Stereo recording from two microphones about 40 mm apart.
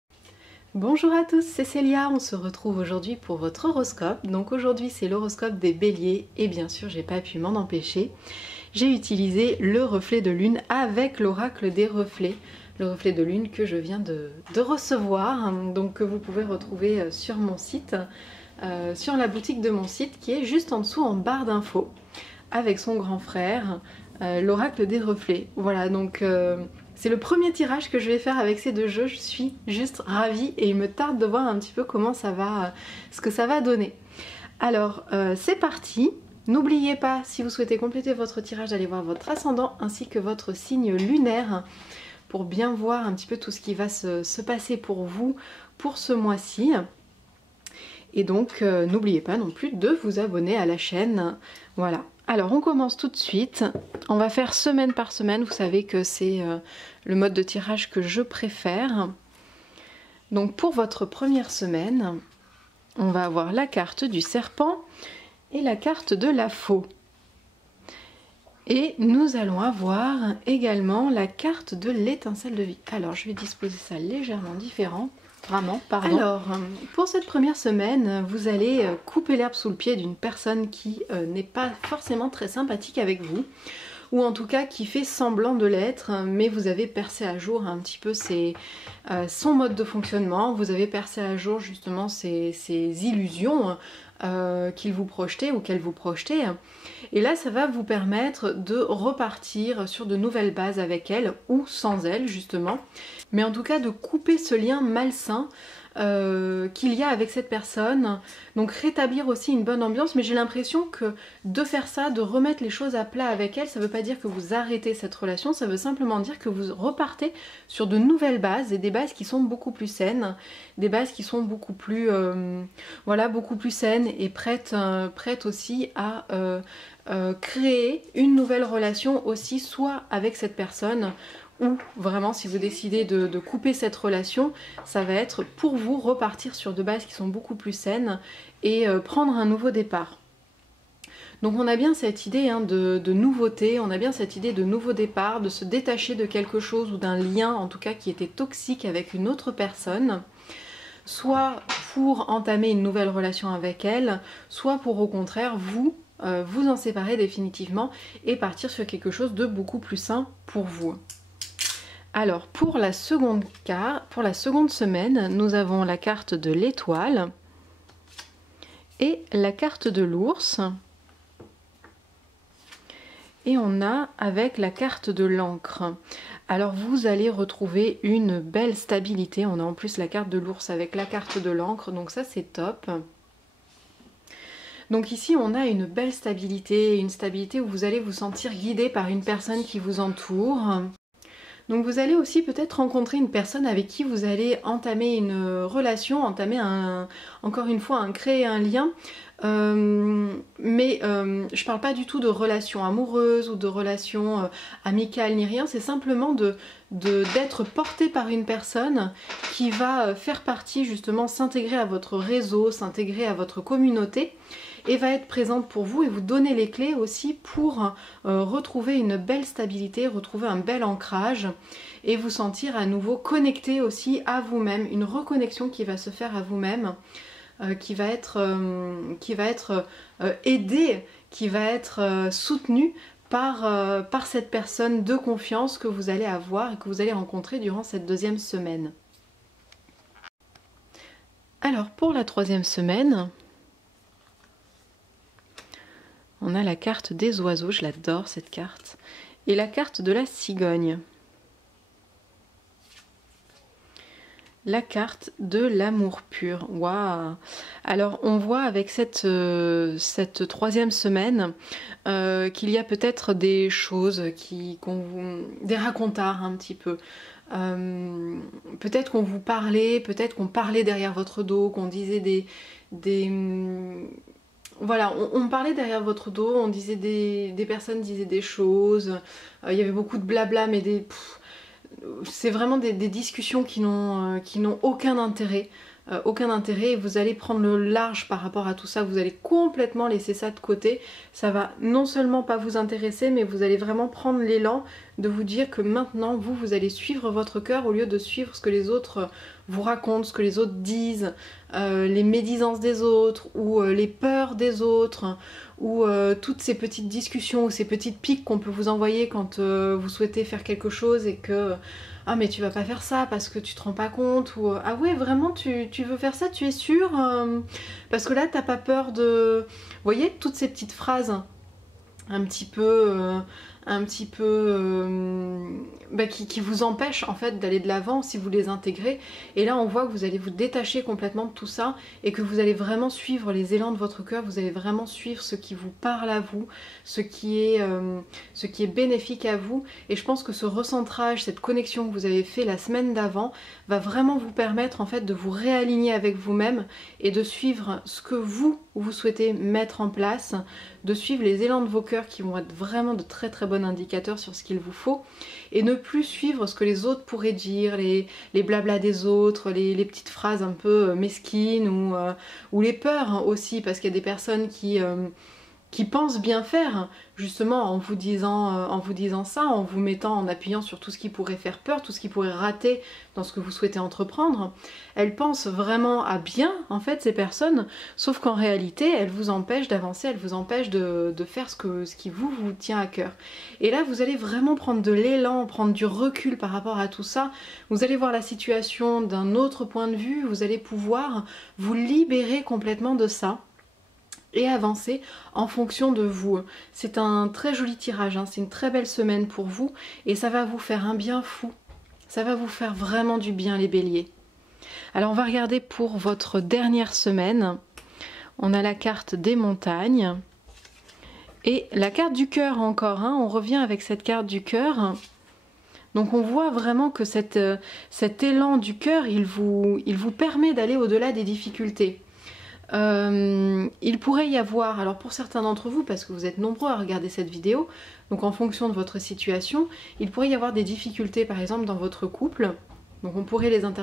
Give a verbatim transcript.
Bonjour à tous, c'est Célia, on se retrouve aujourd'hui pour votre horoscope. Donc aujourd'hui c'est l'horoscope des béliers et bien sûr j'ai pas pu m'en empêcher. J'ai utilisé le reflet de lune avec l'oracle des reflets. Le reflet de lune que je viens de, de recevoir, donc que vous pouvez retrouver sur mon site, euh, sur la boutique de mon site qui est juste en dessous en barre d'infos avec son grand frère, euh, l'oracle des reflets. Voilà, donc... Euh, c'est le premier tirage que je vais faire avec ces deux jeux, je suis juste ravie et il me tarde de voir un petit peu comment ça va, ce que ça va donner. Alors euh, c'est parti, n'oubliez pas si vous souhaitez compléter votre tirage d'aller voir votre ascendant ainsi que votre signe lunaire pour bien voir un petit peu tout ce qui va se, se passer pour vous pour ce mois-ci. Et donc euh, n'oubliez pas non plus de vous abonner à la chaîne, voilà. Alors on commence tout de suite, on va faire semaine par semaine, vous savez que c'est euh, le mode de tirage que je préfère. Donc pour votre première semaine, on va avoir la carte du serpent et la carte de la faux. Et nous allons avoir également la carte de l'étincelle de vie. Alors je vais disposer ça légèrement différent. Vraiment, pardon. Alors, pour cette première semaine, vous allez couper l'herbe sous le pied d'une personne qui euh, n'est pas forcément très sympathique avec vous, ou en tout cas qui fait semblant de l'être, mais vous avez percé à jour un petit peu ses, euh, son mode de fonctionnement, vous avez percé à jour justement ses, ses illusions euh, qu'il vous projetait ou qu'elle vous projetait. Et là, ça va vous permettre de repartir sur de nouvelles bases avec elle ou sans elle justement. Mais en tout cas de couper ce lien malsain euh, qu'il y a avec cette personne. Donc rétablir aussi une bonne ambiance. Mais j'ai l'impression que de faire ça, de remettre les choses à plat avec elle, ça ne veut pas dire que vous arrêtez cette relation. Ça veut simplement dire que vous repartez sur de nouvelles bases. Et des bases qui sont beaucoup plus saines. Des bases qui sont beaucoup plus, euh, voilà, beaucoup plus saines et prêtes, euh, prêtes aussi à... Euh, euh, créer une nouvelle relation aussi, soit avec cette personne, ou vraiment si vous décidez de, de couper cette relation, ça va être pour vous repartir sur de bases qui sont beaucoup plus saines et euh, prendre un nouveau départ. Donc on a bien cette idée hein, de, de nouveauté, on a bien cette idée de nouveau départ, de se détacher de quelque chose ou d'un lien en tout cas qui était toxique avec une autre personne, soit pour entamer une nouvelle relation avec elle, soit pour au contraire vous, euh, vous en séparer définitivement et partir sur quelque chose de beaucoup plus sain pour vous. Alors pour la seconde carte, pour la seconde semaine, nous avons la carte de l'étoile et la carte de l'ours. Et on a avec la carte de l'encre. Alors vous allez retrouver une belle stabilité. On a en plus la carte de l'ours avec la carte de l'encre, donc ça c'est top. Donc ici on a une belle stabilité, une stabilité où vous allez vous sentir guidé par une personne qui vous entoure. Donc vous allez aussi peut-être rencontrer une personne avec qui vous allez entamer une relation, entamer un, encore une fois, un, créer un lien. Euh, mais euh, je parle pas du tout de relations amoureuses ou de relations euh, amicales ni rien, c'est simplement de, de, d'être porté par une personne qui va faire partie justement, s'intégrer à votre réseau, s'intégrer à votre communauté et va être présente pour vous et vous donner les clés aussi pour euh, retrouver une belle stabilité, retrouver un bel ancrage et vous sentir à nouveau connecté aussi à vous-même, une reconnexion qui va se faire à vous-même euh, qui va être, euh, qui va être euh, aidé, qui va être euh, soutenu par, euh, par cette personne de confiance que vous allez avoir et que vous allez rencontrer durant cette deuxième semaine. Alors pour la troisième semaine, on a la carte des oiseaux, je l'adore cette carte, et la carte de la cigogne. La carte de l'amour pur. Waouh! Alors on voit avec cette, euh, cette troisième semaine euh, qu'il y a peut-être des choses qui, qu'on, des racontards un petit peu. Euh, peut-être qu'on vous parlait, peut-être qu'on parlait derrière votre dos, qu'on disait des... des voilà, on, on parlait derrière votre dos, on disait des, des personnes disaient des choses, euh, il y avait beaucoup de blabla, mais des... Pff, c'est vraiment des, des discussions qui n'ont euh, qui n'ont aucun intérêt, euh, aucun intérêt, et vous allez prendre le large par rapport à tout ça, vous allez complètement laisser ça de côté, ça va non seulement pas vous intéresser, mais vous allez vraiment prendre l'élan de vous dire que maintenant vous, vous allez suivre votre cœur au lieu de suivre ce que les autres vous racontent, ce que les autres disent, euh, les médisances des autres, ou euh, les peurs des autres, ou euh, toutes ces petites discussions, ou ces petites piques qu'on peut vous envoyer quand euh, vous souhaitez faire quelque chose et que « Ah mais tu vas pas faire ça parce que tu te rends pas compte » ou « Ah ouais vraiment tu, tu veux faire ça, tu es sûre euh, parce que là t'as pas peur de... » Vous voyez, toutes ces petites phrases un petit peu... Euh, un petit peu euh, bah, qui, qui vous empêche en fait d'aller de l'avant si vous les intégrez, et là on voit que vous allez vous détacher complètement de tout ça et que vous allez vraiment suivre les élans de votre cœur, vous allez vraiment suivre ce qui vous parle à vous, ce qui est, euh, ce qui est bénéfique à vous, et je pense que ce recentrage, cette connexion que vous avez fait la semaine d'avant va vraiment vous permettre en fait de vous réaligner avec vous-même et de suivre ce que vous, vous souhaitez mettre en place, de suivre les élans de vos cœurs qui vont être vraiment de très très bons indicateurs sur ce qu'il vous faut, et ne plus suivre ce que les autres pourraient dire, les, les blablas des autres, les, les petites phrases un peu mesquines, ou, euh, ou les peurs aussi, parce qu'il y a des personnes qui, euh, qui pensent bien faire, justement en vous, disant, euh, en vous disant ça, en vous mettant, en appuyant sur tout ce qui pourrait faire peur, tout ce qui pourrait rater dans ce que vous souhaitez entreprendre. Elles pensent vraiment à bien, en fait, ces personnes, sauf qu'en réalité, elles vous empêchent d'avancer, elles vous empêchent de, de faire ce, que, ce qui vous, vous tient à cœur. Et là, vous allez vraiment prendre de l'élan, prendre du recul par rapport à tout ça. Vous allez voir la situation d'un autre point de vue, vous allez pouvoir vous libérer complètement de ça et avancer en fonction de vous. C'est un très joli tirage, hein, c'est une très belle semaine pour vous, et ça va vous faire un bien fou. Ça va vous faire vraiment du bien, les béliers. Alors on va regarder pour votre dernière semaine. On a la carte des montagnes et la carte du cœur encore, hein. On revient avec cette carte du cœur. Donc on voit vraiment que cette, cet élan du cœur, il vous, il vous permet d'aller au-delà des difficultés. Euh, il pourrait y avoir, alors pour certains d'entre vous, parce que vous êtes nombreux à regarder cette vidéo, donc en fonction de votre situation, il pourrait y avoir des difficultés par exemple dans votre couple, donc on pourrait les interpréter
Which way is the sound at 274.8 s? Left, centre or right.
Centre.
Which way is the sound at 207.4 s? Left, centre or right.
Centre.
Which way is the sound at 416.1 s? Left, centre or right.
Right.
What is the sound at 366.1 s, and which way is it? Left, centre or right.
Speech, right.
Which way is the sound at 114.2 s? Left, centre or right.
Centre.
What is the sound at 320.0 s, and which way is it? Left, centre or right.
Speech, centre.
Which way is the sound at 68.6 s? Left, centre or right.
Right.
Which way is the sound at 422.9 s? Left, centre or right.
Right.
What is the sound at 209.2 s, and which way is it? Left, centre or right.
Speech, centre.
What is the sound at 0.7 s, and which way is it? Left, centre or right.
A woman's voice, centre.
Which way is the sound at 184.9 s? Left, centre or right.
Right.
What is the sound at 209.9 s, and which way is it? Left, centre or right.
Speech, right.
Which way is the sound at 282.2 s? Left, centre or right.
Centre.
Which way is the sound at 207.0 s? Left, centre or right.
Centre.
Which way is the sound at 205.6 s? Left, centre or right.
Centre.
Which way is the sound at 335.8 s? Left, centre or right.
Right.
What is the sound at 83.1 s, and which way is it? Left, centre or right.
Speech, centre.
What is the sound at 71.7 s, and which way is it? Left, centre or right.
Speech, centre.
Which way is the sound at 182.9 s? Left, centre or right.
Centre.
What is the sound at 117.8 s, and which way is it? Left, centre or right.
Speech, centre.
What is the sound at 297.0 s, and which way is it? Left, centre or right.
Speech, right.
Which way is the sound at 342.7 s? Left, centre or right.
Centre.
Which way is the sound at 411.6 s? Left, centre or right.
Right.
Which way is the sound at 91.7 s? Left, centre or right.
Centre.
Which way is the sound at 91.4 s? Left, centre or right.
Right.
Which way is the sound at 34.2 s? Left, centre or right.
Right.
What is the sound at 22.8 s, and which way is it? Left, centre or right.
Speech, right.